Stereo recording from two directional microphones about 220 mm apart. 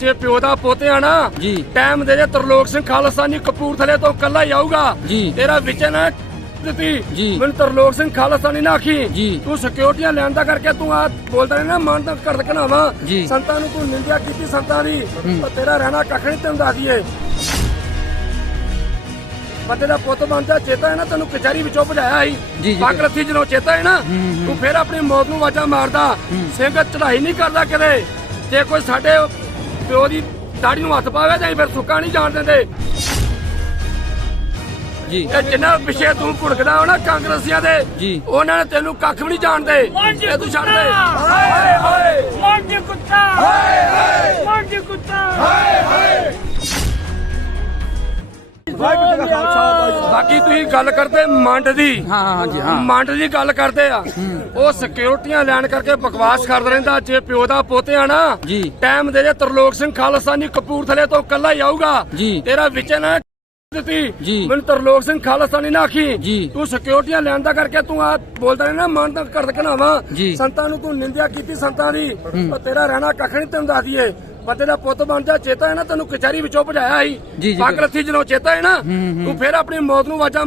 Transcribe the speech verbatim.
ਜੇ ਪਿਓ ਦਾ ਪੋਤੇ ਆਣਾ ਜੀ ਟਾਈਮ ਦੇ ਦੇ ਤਰਲੋਕ ਸਿੰਘ ਖਾਲਸਾਨੀ ਕਪੂਰਥਲੇ ਤੋਂ ਕੱਲਾ ਹੀ ਆਊਗਾ ਜੀ ਤੇਰਾ ਵਿੱਚ ਨਾ ਦਿੱਤੀ ਮੈਨੂੰ ਤਰਲੋਕ ਸਿੰਘ ਖਾਲਸਾਨੀ ਨਾ ਆਖੀ ਤੂੰ ਸਿਕਿਉਰਟੀਆਂ ਲੈਣ ਦਾ ਕਰਕੇ ਤੂੰ ਆ ਬੋਲਦਾ ਰਹਿਣਾ ਮਨ ਤਾਂ ਕਰ ਕਨਾਵਾ ਸੰਤਾਂ ਨੂੰ ਤੂੰ ਨਿੰਦਿਆ ਕੀਤੀ ਸੰਤਾਂ ਦੀ ਤੇਰਾ ਰਹਿਣਾ ਕੱਖ ਨਹੀਂ ਤੈਨੂੰ ਦੱਸ ਦਈਏ ਬੰਦੇ ਦਾ ਪੁੱਤ ਬਣਦਾ ਚੇਤਾ ਹੈ ਨਾ ਤੈਨੂੰ ਕਚਹਿਰੀ ਵਿੱਚੋਂ ਭਜਾਇਆ ਸੀ ਪੱਗ ਰੱਥੀ ਜਦੋਂ ਚੇਤਾ ਹੈ ਨਾ ਤੂੰ ਫਿਰ ਆਪਣੀ ਮੌਤ ਨੂੰ ਆਵਾਜ਼ਾਂ ਮਾਰਦਾ ਸਿੰਘ ਚੜਾਈ ਨਹੀਂ ਕਰਦਾ ਕਦੇ ਜੇ ਕੋਈ ਸਾਡੇ ਪਿਓ ਦੀ ਦਾੜੀ ਨੂੰ ਹੱਥ ਪਾਵੇ ਤਾਂ ਫਿਰ ਸੁੱਕਾ ਨਹੀਂ ਜਾਣ ਦਿੰਦੇ ਜੀ ਇਹ ਜਿੰਨਾ ਪਿੱਛੇ ਤੂੰ ਭੁੜਕਦਾ ਹੋ ਨਾ ਕਾਂਗਰਸੀਆਂ ਦੇ ਜੀ ਉਹਨਾਂ ਨੇ ਤੈਨੂੰ ਕੱਖ ਵੀ ਨਹੀਂ ਜਾਣਦੇ ਇਹ ਤੂੰ ਛੱਡ ਦੇ ਹਾਏ ਹਾਏ ਮੋਂਡੀ ਕੁੱਤਾ ਹਾਏ ਹਾਏ ਮੋਂਡੀ ਕੁੱਤਾ ਹਾਏ ਹਾਏ ਬਾਕੀ ਤੁਸੀਂ ਗੱਲ ਕਰਦੇ ਮੰਡ ਦੀ ਹਾਂ ਹਾਂ ਜੀ ਹਾਂ ਮੰਡ ਦੀ ਗੱਲ ਕਰਦੇ ਆ ਉਹ ਸਿਕਿਉਰਟੀਆਂ ਲੈਣ ਕਰਕੇ ਬਕਵਾਸ ਕਰਦਾ ਰਹਿੰਦਾ ਜੇ ਪਿਓ ਦਾ ਪੋਤੇ ਆਣਾ ਜੀ ਟਾਈਮ ਦੇ ਦੇ ਤਰਲੋਕ ਸਿੰਘ ਖਾਲਸਾਨੀ ਕਪੂਰਥਲੇ ਤੋਂ ਕੱਲਾ ਹੀ ਆਊਗਾ ਜੀ ਤੇਰਾ ਵਿੱਚ ਨਾ ਦਿੱਤੀ ਮੈਨੂੰ ਤਰਲੋਕ ਸਿੰਘ ਖਾਲਸਾਨੀ ਨਾ ਆਖੀ ਤੂੰ ਸਿਕਿਉਰਟੀਆਂ ਲੈਣ ਦਾ ਕਰਕੇ ਤੂੰ ਆ ਬੋਲਦਾ ਰਹਿਣਾ ਮਨ ਤਾਂ ਕਰ ਕਨਾਵਾ ਸੰਤਾਂ ਨੂੰ ਤੂੰ ਨਿੰਦਿਆ ਕੀਤੀ ਸੰਤਾਂ ਦੀ ਤੇਰਾ ਰਹਿਣਾ ਕੱਖ ਨਹੀਂ ਤੈਨੂੰ ਦੱਸ ਦਈਏ ਬੰਦੇ ਦਾ ਪੁੱਤ ਬਣਦਾ ਚੇਤਾ ਹੈ ਨਾ ਤੈਨੂੰ ਕਚਹਿਰੀ ਵਿੱਚੋਂ ਭਜਾਇਆ ਸੀ ਪੱਗ ਰੱਥੀ ਜਦੋਂ ਚੇਤਾ ਹੈ ਨਾ ਤੂੰ ਫਿਰ ਆਪਣੀ ਮੌਤ ਨੂੰ ਆਵਾਜ਼ਾਂ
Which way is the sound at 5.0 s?
25° left (ahead or behind).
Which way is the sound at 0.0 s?
5° left (ahead or behind).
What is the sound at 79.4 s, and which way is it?
Speech, centre (ahead or behind).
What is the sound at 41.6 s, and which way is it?
Crowd, 10° right (ahead or behind).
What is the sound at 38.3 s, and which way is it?
Speech, centre (ahead or behind).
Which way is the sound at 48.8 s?
10° left (ahead or behind).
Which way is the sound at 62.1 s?
25° left (ahead or behind).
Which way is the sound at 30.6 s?
5° left (ahead or behind).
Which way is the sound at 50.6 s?
Centre (ahead or behind).